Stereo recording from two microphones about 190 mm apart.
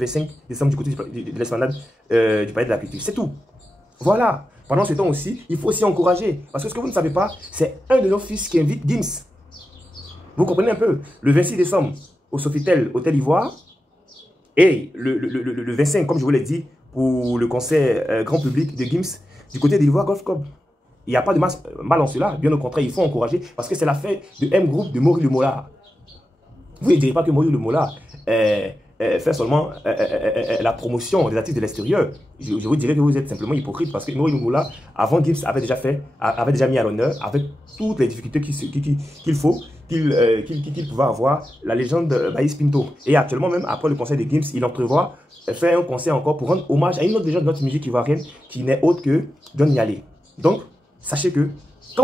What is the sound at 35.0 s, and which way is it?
Speech, centre (ahead or behind).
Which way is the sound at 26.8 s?
10° right (ahead or behind).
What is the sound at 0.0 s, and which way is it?
Speech, 5° right (ahead or behind).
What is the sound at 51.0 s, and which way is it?
Speech, 10° right (ahead or behind).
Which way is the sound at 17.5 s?
Centre (ahead or behind).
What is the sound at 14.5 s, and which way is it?
Speech, 5° right (ahead or behind).